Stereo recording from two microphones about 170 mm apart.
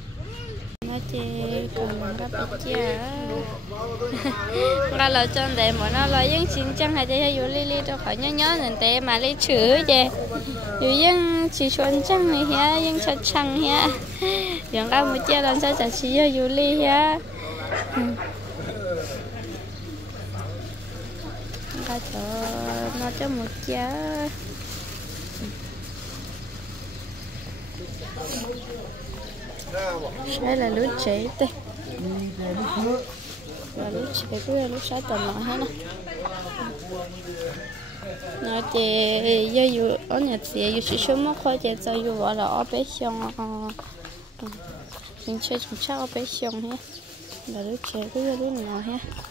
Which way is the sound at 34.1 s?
40° right (ahead or behind).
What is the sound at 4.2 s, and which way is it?
Speech, centre (ahead or behind).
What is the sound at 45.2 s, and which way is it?
Speech, 30° right (ahead or behind).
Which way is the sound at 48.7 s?
50° right (ahead or behind).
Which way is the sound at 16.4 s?
20° right (ahead or behind).